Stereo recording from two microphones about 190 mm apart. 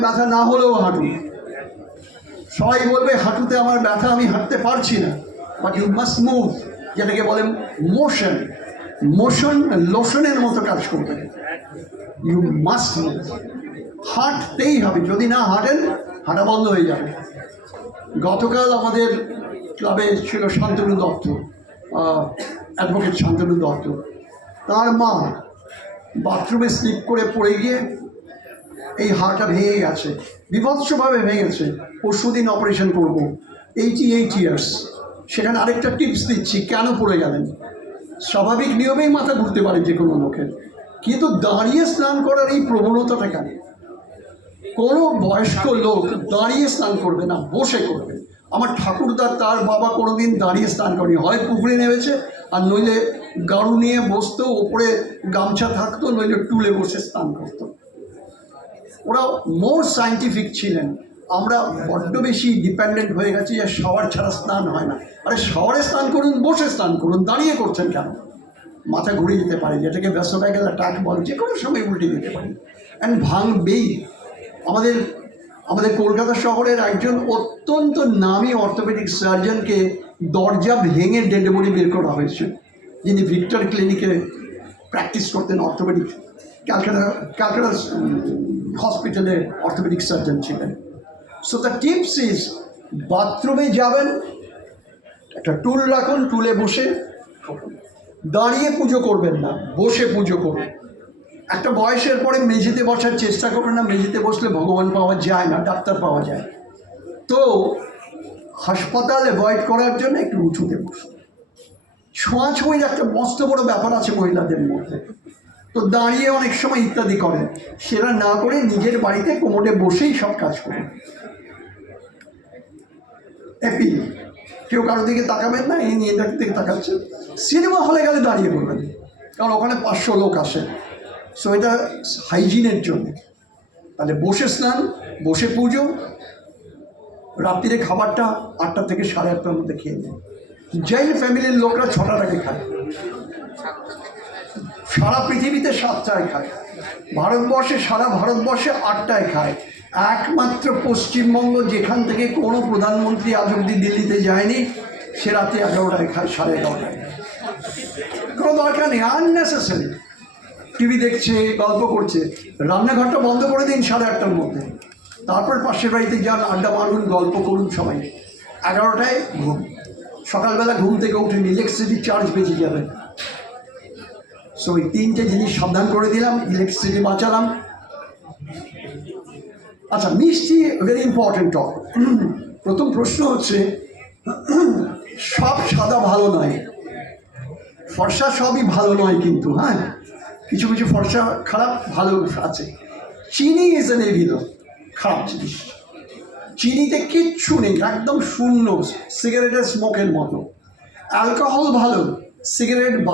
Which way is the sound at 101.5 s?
60° right (ahead or behind).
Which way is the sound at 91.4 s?
60° right (ahead or behind).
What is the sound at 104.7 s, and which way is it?
A man's voice, 55° right (ahead or behind).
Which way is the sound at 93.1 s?
30° right (ahead or behind).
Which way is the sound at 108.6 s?
60° right (ahead or behind).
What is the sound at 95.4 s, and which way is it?
A man's voice, 20° left (ahead or behind).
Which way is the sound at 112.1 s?
60° right (ahead or behind).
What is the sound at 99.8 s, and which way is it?
A man's voice, 50° right (ahead or behind).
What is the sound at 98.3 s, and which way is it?
A man's voice, 15° right (ahead or behind).